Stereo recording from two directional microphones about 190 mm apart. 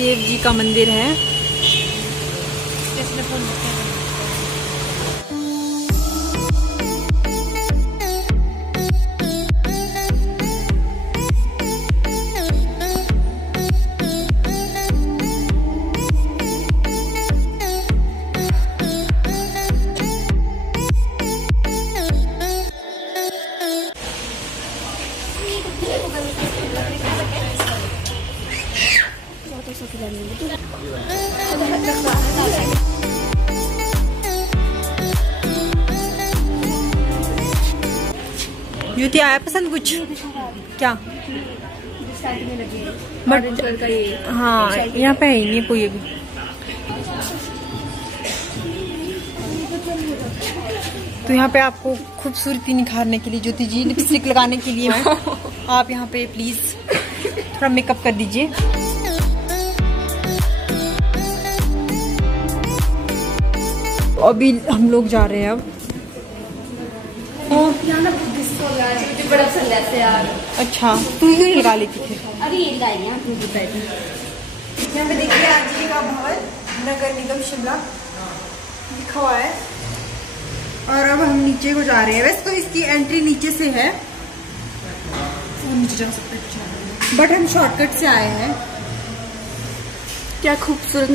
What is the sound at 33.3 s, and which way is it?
Music, centre (ahead or behind).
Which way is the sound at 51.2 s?
10° left (ahead or behind).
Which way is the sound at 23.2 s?
Centre (ahead or behind).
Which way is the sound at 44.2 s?
10° left (ahead or behind).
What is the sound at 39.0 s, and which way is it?
A woman's voice, centre (ahead or behind).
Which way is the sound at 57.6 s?
10° left (ahead or behind).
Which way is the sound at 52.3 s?
20° left (ahead or behind).